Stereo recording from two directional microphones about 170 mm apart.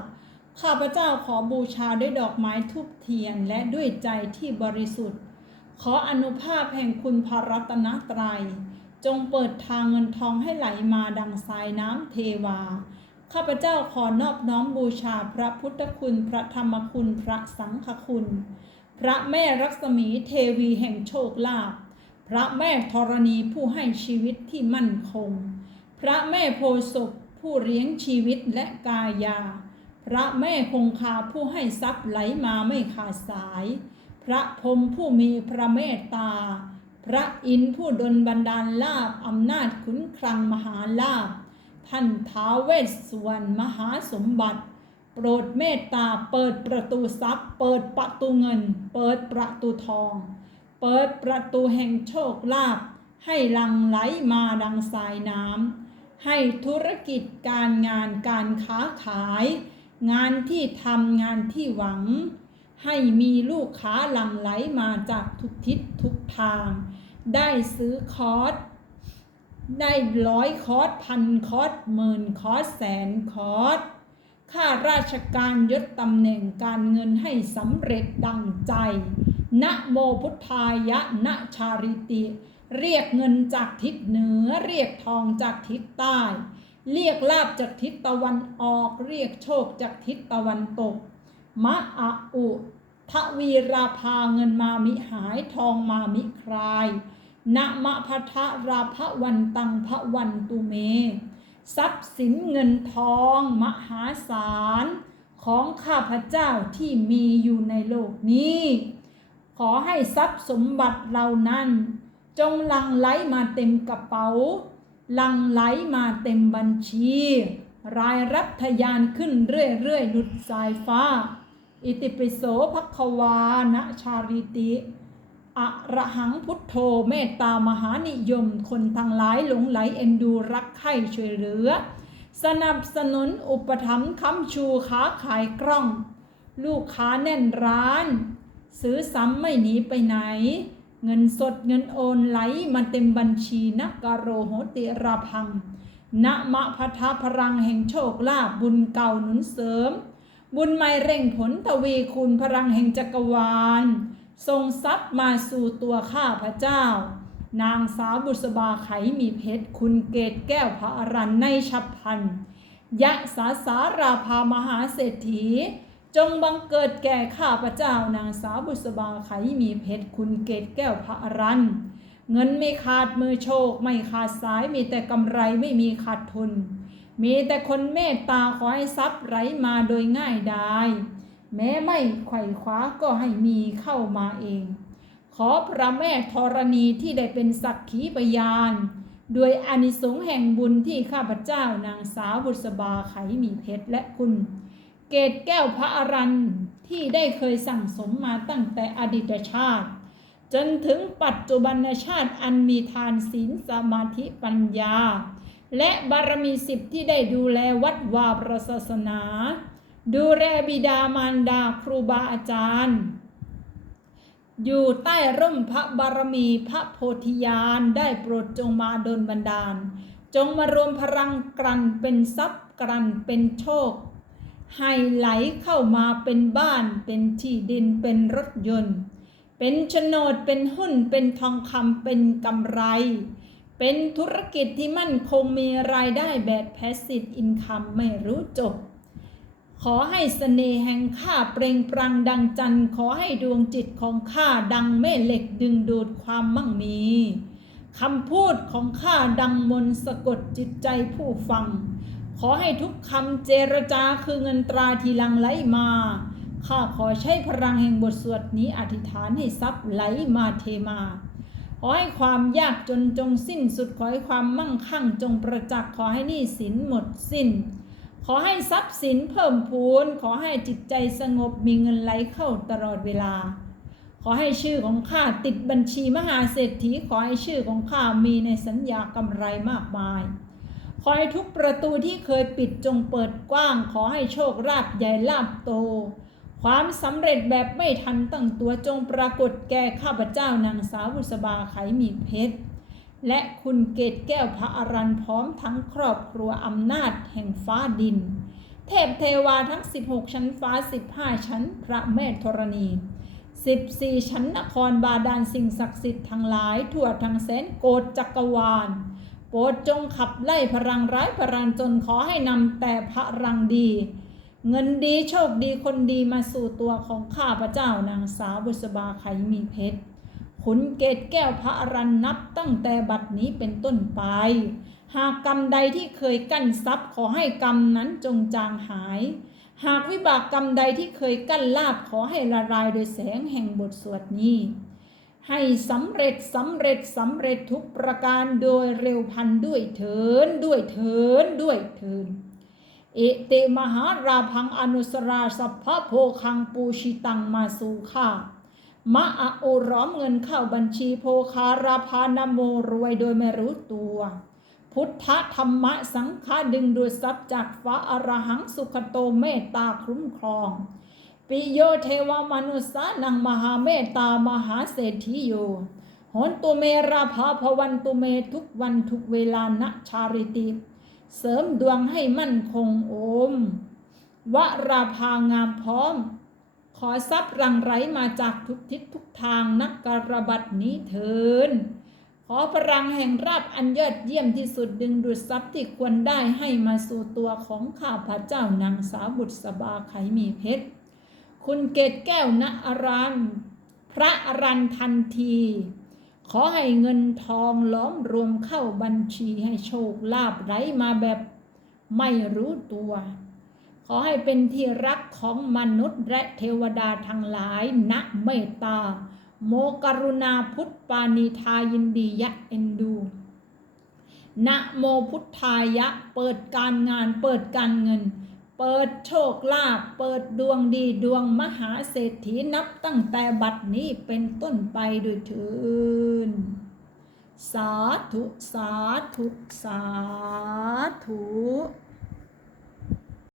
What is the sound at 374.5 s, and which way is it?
A woman's voice, 30° right (ahead or behind).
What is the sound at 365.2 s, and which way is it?
A woman's voice, 30° right (ahead or behind).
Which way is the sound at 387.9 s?
35° right (ahead or behind).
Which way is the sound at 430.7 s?
15° right (ahead or behind).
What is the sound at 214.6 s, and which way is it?
A woman's voice, 35° right (ahead or behind).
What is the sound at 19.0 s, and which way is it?
A woman's voice, 35° right (ahead or behind).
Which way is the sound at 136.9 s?
35° right (ahead or behind).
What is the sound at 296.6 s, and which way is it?
A woman's voice, 35° right (ahead or behind).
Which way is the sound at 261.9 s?
35° right (ahead or behind).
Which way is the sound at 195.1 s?
35° right (ahead or behind).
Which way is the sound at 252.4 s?
35° right (ahead or behind).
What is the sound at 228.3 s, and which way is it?
A woman's voice, 35° right (ahead or behind).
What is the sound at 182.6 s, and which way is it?
A woman's voice, 30° right (ahead or behind).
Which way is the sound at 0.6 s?
35° right (ahead or behind).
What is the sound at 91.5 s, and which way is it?
A woman's voice, 30° right (ahead or behind).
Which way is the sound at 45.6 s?
35° right (ahead or behind).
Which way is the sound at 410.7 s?
35° right (ahead or behind).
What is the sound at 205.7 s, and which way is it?
A woman's voice, 40° right (ahead or behind).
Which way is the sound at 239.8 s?
35° right (ahead or behind).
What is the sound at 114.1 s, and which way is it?
A woman's voice, 30° right (ahead or behind).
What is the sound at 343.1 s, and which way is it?
A woman's voice, 30° right (ahead or behind).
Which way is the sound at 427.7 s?
35° right (ahead or behind).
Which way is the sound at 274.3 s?
35° right (ahead or behind).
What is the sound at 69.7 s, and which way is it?
A woman's voice, 35° right (ahead or behind).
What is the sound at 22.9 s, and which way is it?
A woman's voice, 35° right (ahead or behind).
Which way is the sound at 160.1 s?
30° right (ahead or behind).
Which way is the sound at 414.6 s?
35° right (ahead or behind).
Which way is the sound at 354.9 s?
35° right (ahead or behind).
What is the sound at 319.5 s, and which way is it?
A woman's voice, 35° right (ahead or behind).